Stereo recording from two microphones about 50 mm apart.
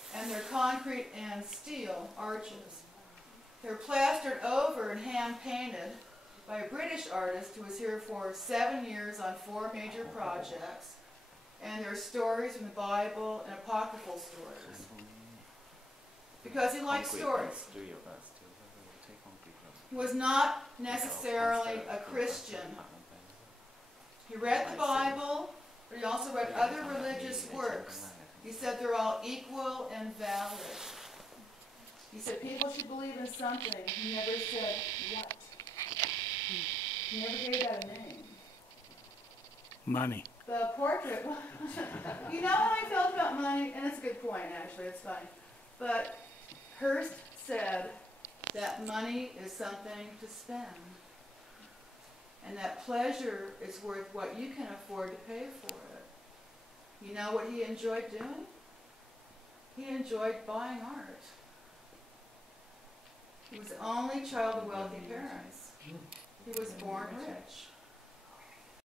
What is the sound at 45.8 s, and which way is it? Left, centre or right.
Rain on surface, left.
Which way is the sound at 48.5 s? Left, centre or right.
Centre.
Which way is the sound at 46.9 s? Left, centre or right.
Left.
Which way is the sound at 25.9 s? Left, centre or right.
Centre.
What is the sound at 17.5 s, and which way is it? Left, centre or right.
Speech, centre.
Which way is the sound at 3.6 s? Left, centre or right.
Centre.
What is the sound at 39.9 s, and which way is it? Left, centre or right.
Speech, left.